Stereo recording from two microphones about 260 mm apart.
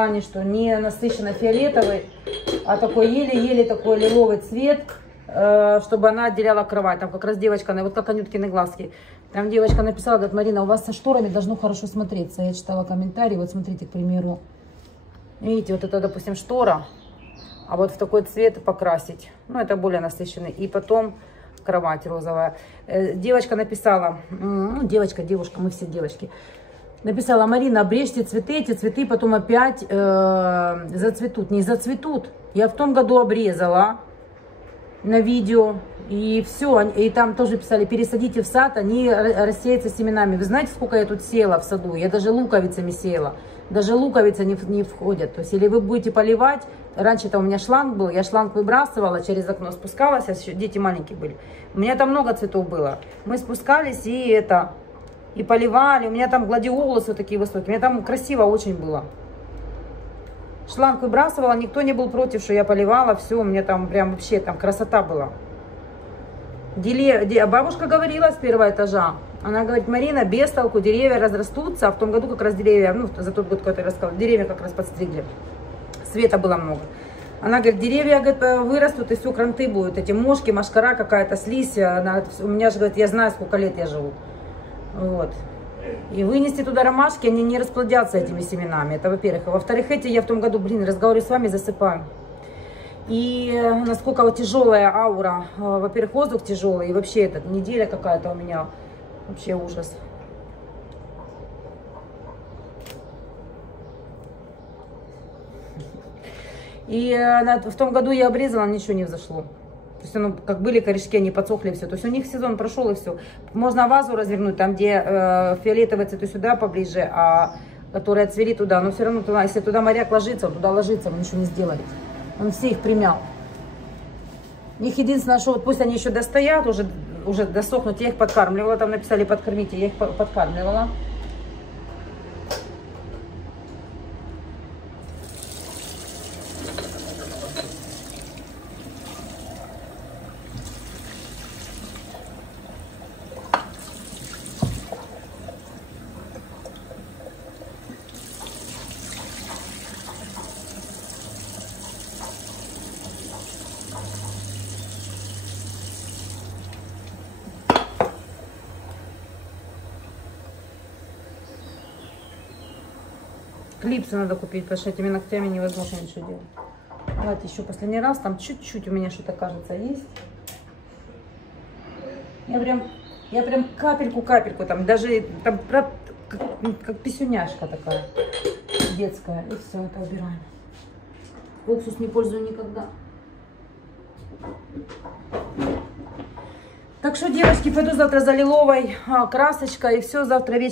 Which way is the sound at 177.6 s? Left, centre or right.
Centre.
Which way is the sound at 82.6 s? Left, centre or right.
Centre.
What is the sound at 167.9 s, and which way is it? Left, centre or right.
A woman's voice, centre.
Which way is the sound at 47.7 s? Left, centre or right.
Centre.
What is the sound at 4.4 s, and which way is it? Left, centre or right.
Speech, right.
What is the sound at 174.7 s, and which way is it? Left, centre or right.
A woman's voice, centre.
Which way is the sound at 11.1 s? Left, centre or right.
Right.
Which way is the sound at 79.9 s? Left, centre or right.
Centre.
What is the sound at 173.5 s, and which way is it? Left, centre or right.
A woman's voice, centre.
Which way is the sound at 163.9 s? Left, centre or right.
Centre.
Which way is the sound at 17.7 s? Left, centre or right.
Centre.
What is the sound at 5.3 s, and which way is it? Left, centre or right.
Speech, centre.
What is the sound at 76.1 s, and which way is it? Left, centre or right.
A woman's voice, centre.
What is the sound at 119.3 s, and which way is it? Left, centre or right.
A woman's voice, centre.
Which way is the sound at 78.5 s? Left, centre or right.
Centre.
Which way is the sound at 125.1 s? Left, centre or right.
Centre.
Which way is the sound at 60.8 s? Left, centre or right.
Centre.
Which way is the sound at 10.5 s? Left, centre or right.
Centre.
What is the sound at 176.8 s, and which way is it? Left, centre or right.
A woman's voice, centre.